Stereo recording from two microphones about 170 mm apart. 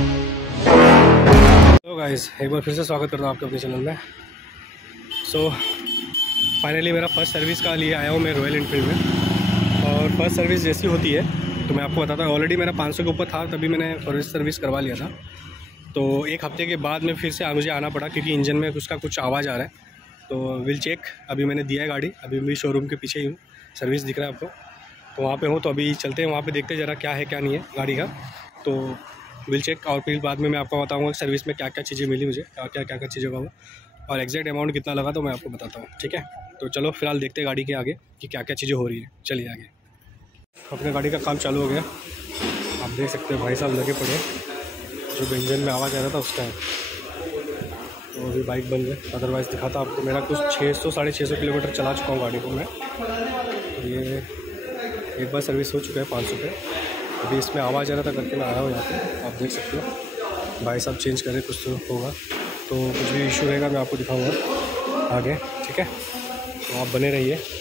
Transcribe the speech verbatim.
तो गाइस एक बार फिर से स्वागत करता हूँ आपके अपने चैनल में। सो फाइनली मेरा फर्स्ट सर्विस का लिए आया हूँ मैं रॉयल एनफील्ड में। और फर्स्ट सर्विस जैसी होती है तो मैं आपको बताता हूँ, ऑलरेडी मेरा पाँच सौ के ऊपर था तभी मैंने फर्स्ट सर्विस करवा लिया था। तो एक हफ्ते के बाद में फिर से मुझे आना पड़ा क्योंकि इंजन में उसका कुछ आवाज़ आ रहा है। तो विल चेक, अभी मैंने दिया है गाड़ी, अभी भी शोरूम के पीछे ही हूँ, सर्विस दिख रहा है आपको, तो वहाँ पे हूँ। तो अभी चलते हैं वहाँ पे, देखते ज़रा क्या है क्या नहीं है गाड़ी का। तो विल चेक और फिर बाद में मैं आपको बताऊँगा सर्विस में क्या क्या चीज़ें मिली मुझे, क्या क्या क्या क्या चीज़ें हुआ और एग्जैक्ट अमाउंट कितना लगा तो मैं आपको बताता हूँ, ठीक है। तो चलो फिलहाल देखते हैं गाड़ी के आगे कि क्या क्या चीज़ें हो रही है। चलिए आगे। अपने गाड़ी का काम चालू हो गया, आप देख सकते हैं भाई साहब लगे पड़े, जो इंजन में आवाज़ आ रहा था उसका है। तो अभी बाइक बंद है, अदरवाइज़ दिखाता आपको। मेरा कुछ छः सौ साढ़े छः सौ किलोमीटर चला चुका हूँ गाड़ी को मैं। तो ये एक बार सर्विस हो चुका है पाँच सौ पे। अभी इसमें आवाज़ आ रहा था करके मैं आया हूँ यहाँ पे, आप देख सकते हो। भाई साहब चेंज करें कुछ तो होगा, तो कुछ भी इशू रहेगा मैं आपको दिखाऊँगा आगे, ठीक है। तो आप बने रहिए।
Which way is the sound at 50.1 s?
5° right (ahead or behind).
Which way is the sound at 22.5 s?
Centre (ahead or behind).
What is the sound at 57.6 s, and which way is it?
Speech, 5° right (ahead or behind).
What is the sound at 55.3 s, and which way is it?
Speech, 15° right (ahead or behind).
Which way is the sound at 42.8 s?
10° right (ahead or behind).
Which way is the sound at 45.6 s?
Centre (ahead or behind).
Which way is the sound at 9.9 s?
15° right (ahead or behind).